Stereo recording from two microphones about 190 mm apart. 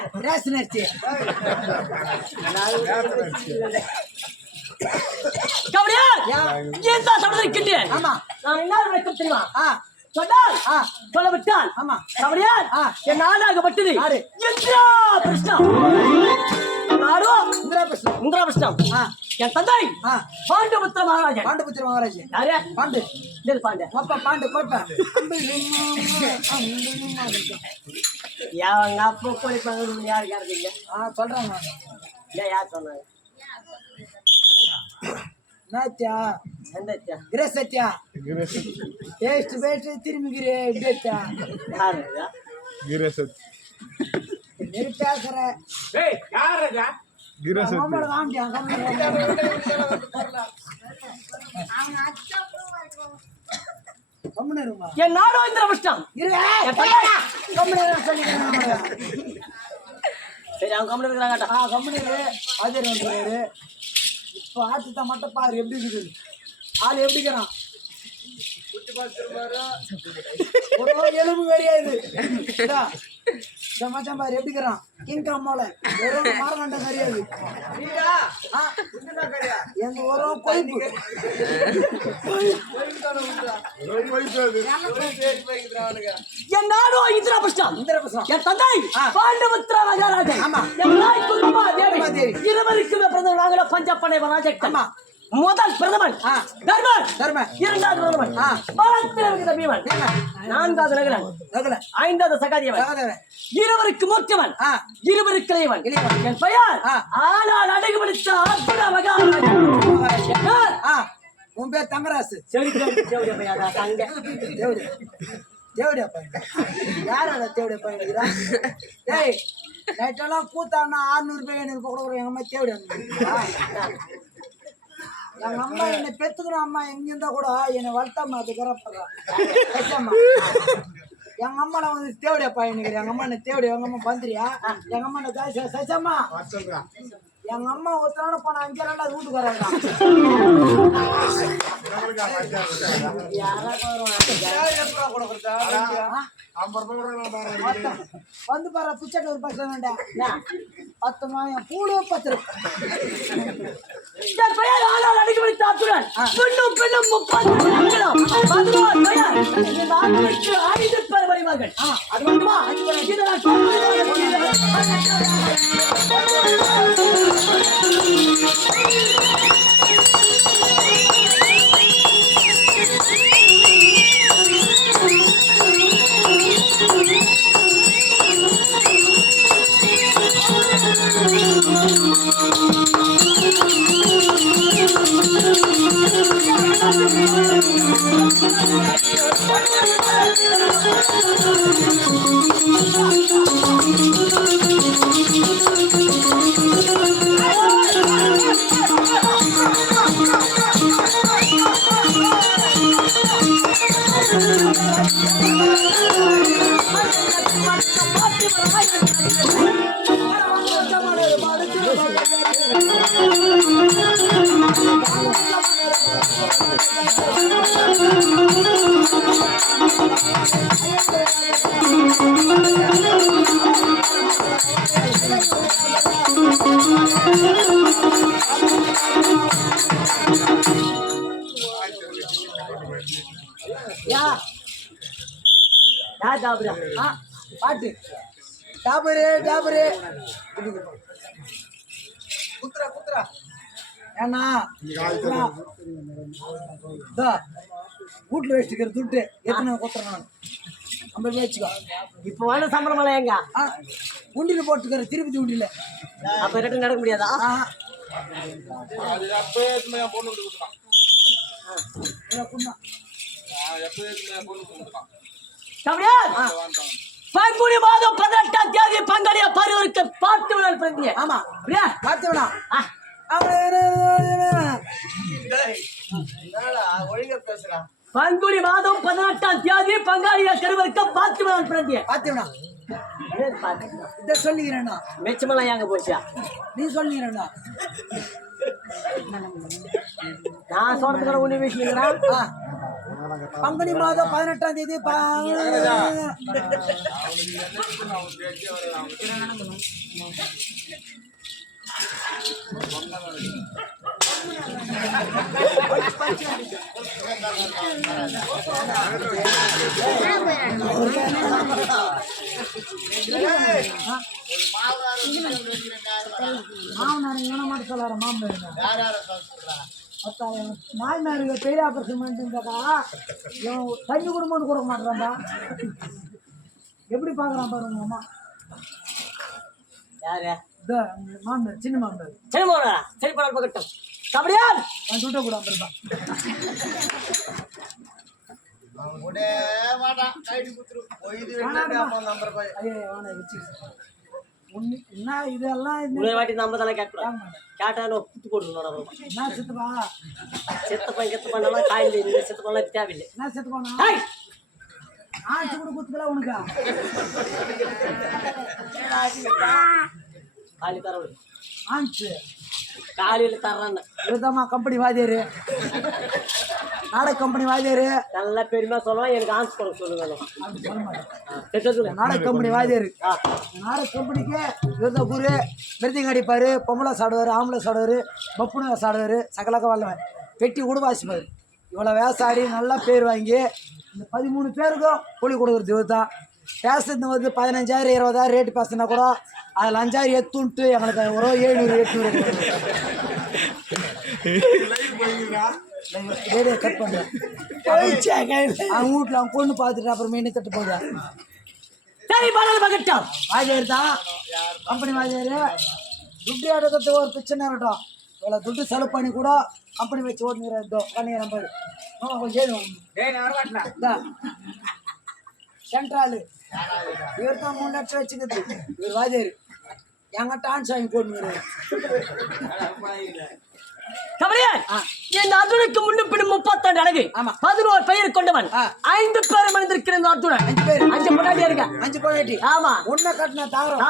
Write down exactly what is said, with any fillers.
Ration அரிசி கவனியா ஏன் தான் சமதரிக்கின்றே ஆமா நான் என்ன வைக்கும் தெரியுமா சொன்னால் சொல்ல விட்டால் ஆமா கவனியா என் நாடாகப்பட்டது இந்திரா பிரஷ்னம் நாடோ இந்திரா பிரஷ்னம் இந்திரா பிரஷ்னம் என் தந்தை பாண்டுபுத்திர மகாராஜா பாண்டுபுத்திர மகாராஜா யாரே பாண்டு நெல் பாண்டு அப்பா பாண்டு கோப்ப யாங்க அப்போ கோழிப்பாங்க யார் யார் இருக்கீங்க ஆ சொல்றாங்க இல்ல யார் சொன்னாங்க நாத்தியா சந்தத்தியா கிரசத்தியா டேஸ்ட் பேஸ்ட் திரும்பிக்கிறே டேட்டா யாரா கிரசத் நீ பேசுற ஏய் யாரடா கிரசத் மாமா வாங்கியா அவன் அச்சா கம்முனருமா என் நாடோ இந்திர பிரஷ்னம் இருடா கம்முனரு சொல்லிடுறேன் சரி அவன் கம்முனரு இருக்கறாங்கடா ஆ கம்முனரு ஆஜர் வந்துறாரு இப்போ ஆத்திட்ட மட்டும் பாரு எப்படி இருக்குது ஆள் எப்படிக்கிறான் குட்டி பாத்துறாரு ஒரு எலும்பு வேறியாது சமாச்சாரம் பாரு எப்படிக்கிறான் கிங்கா மோளை ஒரு மாரகண்ட சரியாது நீடா ஆ குண்டா கரியா எங்க ஒரு கொய்ப்பு கொய்ந்தான உண்டா ஒரு கொய்து பேர் பேய்க்குறானுங்க என் நாடோ இந்திர பிரஷ்னம் இந்திர பிரஷ்னம் என் தந்தை பாண்டுபுத்திர மகாராஜா ஆமா என் தாய் குந்தமா தேவி இருவருக்குமே பிறந்தவனாக பஞ்சப்படை மகாராஜா ஆமா முதல் பிரதமன் தர்மன் தர்மன் இரண்டாவது பிரதமன் பலத்திரவித பீமன் நான்காவது நகரன் நகரன் ஐந்தாவது சகாதேவன் சகாதேவன் இருவருக்கு மூத்தவன் இருவருக்கு இளையவன் என் பெயர் ஆனால் அடகு பிடித்த அற்புத மகாராஜா உன் பேர் தங்கராசு தேவடியா பையா தங்க தேவடியா தேவடியா பையன் யாரோட தேவடியா பையன் ஏய் நைட்டெல்லாம் கூத்தான்னா ஆறுநூறு ரூபாய் ஐநூறு ரூபாய் கூட எங்க அம்மா தேவடியா எங்க அம்மா என்னை பெத்துக்கிற அம்மா எங்க இருந்தா கூட என்னை வளர்த்தாம்மா அது கரப்படுறான் எங்க அம்மா நான் வந்து தேவடியா பையனுக்கிறேன் எங்க அம்மா என்ன தேவடியா எங்க அம்மா பந்திரியா எங்க அம்மா என்ன தாய் சச்சம்மா எங்க அம்மா ஒருத்தரான போன அஞ்சு ரெண்டாவது வீட்டுக்கு வராங்க வந்து பாரு பிச்சை ஒரு பத்து வேண்டாம் பத்து மாதம் கூடு பத்து அது மட்டுமா பாட்டு டாபரே டாபரே குத்ரா குத்ரா ஏன்னா வீட்டுல வச்சுக்கிற துட்டு எத்தனை குத்துறேன் நான் ஐம்பது ரூபாய் வச்சுக்கோ. இப்போ வாங்க சம்பளம் எங்க உண்டியில போட்டுக்கிற திருப்பதி உண்டியில அப்ப ரெண்டு நடக்க முடியாதா? பங்குனி மாதம் பதினெட்டாம் தேதி பங்காளிய பருவருக்கு பார்த்து விழா பிறந்தீங்க. ஆமா பார்த்து விழா ஒழுங்க பேசுறான். பங்குனி மாதம் பதினெட்டாம் தேதி பங்காளிய கருவருக்க பார்த்து விழா பிறந்தீங்க. பார்த்து விழா இத சொல்லிக்கிறேன்னா மெச்சமெல்லாம் எங்க போச்சா? நீ சொல்லிக்கிறேன்னா நான் சொல்றதுக்கு ஒண்ணு விஷயம். பங்குனி மாதம் பதினெட்டாம் தேதி சொல்றாரு மாமனாருக்கு பெரிய ஆபரேஷன் பண்ணிட்டுக்கா தண்ணி குடும்பம்னு கொடுக்க மாட்டேறான்டா. எப்படி பாக்குறான் பாருங்க அம்மா. யாரு மாமனார்? சின்ன மாமனார். சரி போறா சரி போற பக்கட்டும் கபடியா நான் சுட்ட கூட வந்துருப்பான். ஒடே மாடா கைடி குத்துரு போயிது வெண்ணா நம்பர் போய் ஐயே வாணே வெச்சி ஒண்ணு என்ன இதெல்லாம் இந்த வாட்டி நம்பர் தான கேட்கறோம். கேட்டானோ குத்து போடுறோம் நம்ம. என்ன செத்துப்பா செத்துப்பா செத்து பண்ணலாம் காயில இல்ல செத்து பண்ணலாம் தேவையில்லை. என்ன செத்து பண்ணா ஹேய் ஆச்சு கூட குத்துக்கல உனக்கு காலி தரவு ஆச்சு காலையில தர்றான்னு இதுதாம்மா கம்பெனி வாதியாரு நாடக கம்பெனி வாதியாரு நல்லா பெருமையா சொல்லுவான். எனக்கு ஆன்ஸ் கொடுக்க சொல்லுங்க. நாடக கம்பெனி வாதியாரு நாடக கம்பெனிக்கு விருத கூறு மிருதிங்க அடிப்பாரு, பொம்பளை சாடுவார், ஆம்பளை சாடுவார், பப்புன சாடுவார், சகலக்க வல்லவன் பெட்டி கூட வாசிப்பாரு. இவ்வளோ வேசாடி நல்லா பேர் வாங்கி இந்த பதிமூணு பேருக்கும் கூலி கொடுக்குறது இவர் தான். பேசுறது வந்து பதினஞ்சாயிரம் இருபதாயிரம் ரேட்டு பேசுனா கூட அதில் அஞ்சாயிரம் எத்துன்ட்டு எங்களுக்கு ஒரு ஏழுநூறு எட்நூறு ரேடியோ கட் பண்ணுறேன். அவங்க வீட்டில் அவங்க பொண்ணு பார்த்துட்டு அப்புறம் மெயின் தட்டு போடுறேன். சரி பாடல் பகட்டம் வாஜியார் தான் கம்பெனி வாஜியார். துட்டு எடுக்கிறது ஒரு பிரச்சனை இருக்கட்டும். இவ்வளோ துட்டு செலவு பண்ணி கூட கம்பெனி வச்சு ஓட்டுங்கிறோம் பண்ணி நம்பர் சென்ட்ராலு இவர் தான் மூணு லட்சம் வச்சுக்கிறது. இவர் வாஜியார் எங்க டான்ஸ் வாங்கி போட்டுங்கிறாரு. என் அர்ஜுனுக்கு முன்னுப்பின் முப்பத்தாண்டு அழகு பதினோரு பெயர் கொண்டவன். ஐந்து பேர் மனிதருக்கு அர்ஜுனன் அஞ்சு பேர் அஞ்சு பொண்டாட்டி இருக்க அஞ்சு பொண்டாட்டி. ஆமா உன்னை கட்டின தாரம்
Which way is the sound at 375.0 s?
Centre (ahead or behind).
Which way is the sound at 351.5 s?
10° right (ahead or behind).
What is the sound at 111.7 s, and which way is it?
A man's voice, 10° right (ahead or behind).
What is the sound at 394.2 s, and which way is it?
Snicker, 40° right (ahead or behind).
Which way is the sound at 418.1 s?
30° right (ahead or behind).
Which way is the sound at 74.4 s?
25° right (ahead or behind).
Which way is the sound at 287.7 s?
20° left (ahead or behind).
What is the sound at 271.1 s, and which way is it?
Speech, 15° right (ahead or behind).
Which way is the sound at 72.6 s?
60° left (ahead or behind).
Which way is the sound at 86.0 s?
15° left (ahead or behind).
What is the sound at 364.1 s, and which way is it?
A man's voice, 10° right (ahead or behind).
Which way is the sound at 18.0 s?
10° left (ahead or behind).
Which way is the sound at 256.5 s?
Centre (ahead or behind).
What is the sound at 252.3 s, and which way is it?
A man's voice, 5° right (ahead or behind).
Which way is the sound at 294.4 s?
15° right (ahead or behind).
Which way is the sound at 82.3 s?
15° left (ahead or behind).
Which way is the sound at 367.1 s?
15° right (ahead or behind).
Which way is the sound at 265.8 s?
Centre (ahead or behind).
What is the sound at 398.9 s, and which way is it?
Speech, 15° left (ahead or behind).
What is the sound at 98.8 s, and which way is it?
Speech, 5° left (ahead or behind).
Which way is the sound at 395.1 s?
40° left (ahead or behind).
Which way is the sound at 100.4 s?
10° left (ahead or behind).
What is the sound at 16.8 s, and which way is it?
Music, 10° left (ahead or behind).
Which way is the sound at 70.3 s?
35° right (ahead or behind).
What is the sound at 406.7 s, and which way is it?
A man's voice, 15° right (ahead or behind).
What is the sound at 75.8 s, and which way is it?
Speech, 60° left (ahead or behind).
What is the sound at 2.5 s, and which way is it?
Speech, 15° left (ahead or behind).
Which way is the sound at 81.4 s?
55° left (ahead or behind).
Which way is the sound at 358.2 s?
60° left (ahead or behind).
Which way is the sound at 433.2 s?
20° right (ahead or behind).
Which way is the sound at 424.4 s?
Centre (ahead or behind).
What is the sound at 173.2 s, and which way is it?
Music, 40° left (ahead or behind).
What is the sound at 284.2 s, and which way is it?
A man's voice, 10° right (ahead or behind).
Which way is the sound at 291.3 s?
10° left (ahead or behind).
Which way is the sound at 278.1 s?
5° left (ahead or behind).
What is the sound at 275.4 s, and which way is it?
Speech, 35° left (ahead or behind).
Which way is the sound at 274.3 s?
10° right (ahead or behind).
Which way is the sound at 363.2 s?
5° left (ahead or behind).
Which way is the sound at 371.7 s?
5° right (ahead or behind).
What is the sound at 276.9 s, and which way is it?
Speech, 35° left (ahead or behind).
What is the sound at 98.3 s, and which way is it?
A man's voice, 15° right (ahead or behind).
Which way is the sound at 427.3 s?
15° right (ahead or behind).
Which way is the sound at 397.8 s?
Centre (ahead or behind).